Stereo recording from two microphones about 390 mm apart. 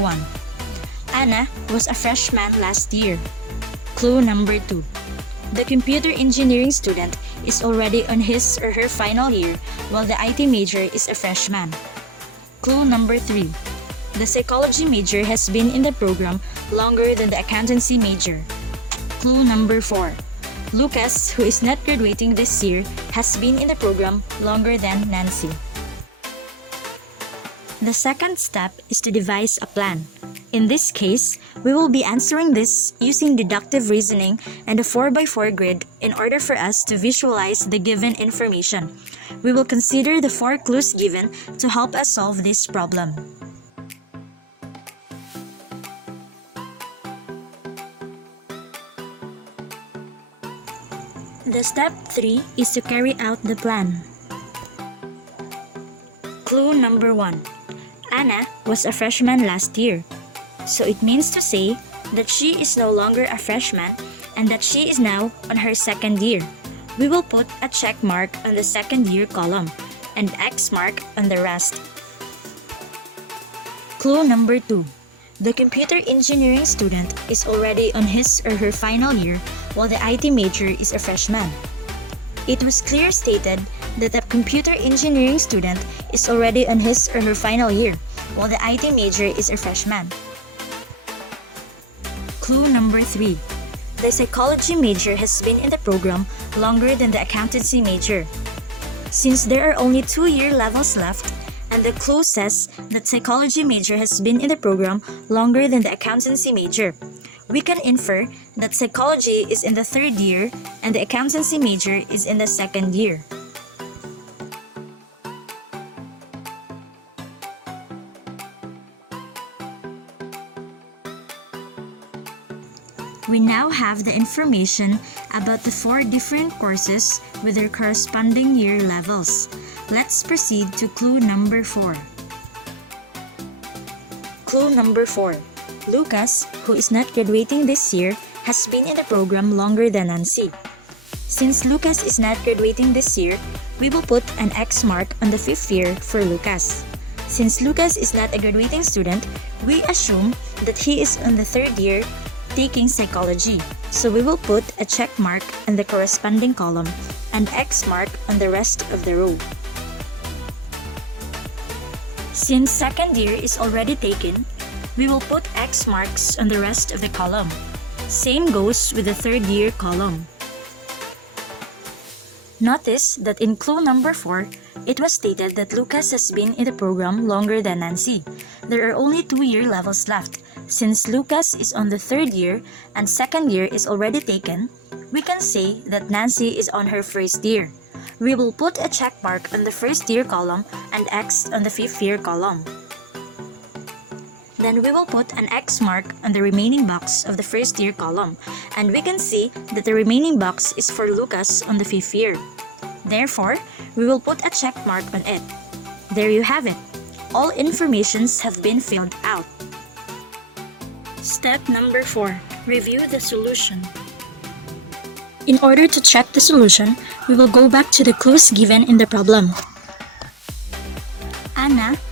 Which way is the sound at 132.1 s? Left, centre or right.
Centre.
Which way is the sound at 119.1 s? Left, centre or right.
Centre.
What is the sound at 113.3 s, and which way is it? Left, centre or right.
Music, centre.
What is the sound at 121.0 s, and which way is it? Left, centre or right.
Music, centre.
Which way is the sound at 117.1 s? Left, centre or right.
Centre.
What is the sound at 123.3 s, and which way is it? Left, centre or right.
Speech, left.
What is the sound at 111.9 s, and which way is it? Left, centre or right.
Speech, left.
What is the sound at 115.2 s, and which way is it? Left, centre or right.
Music, centre.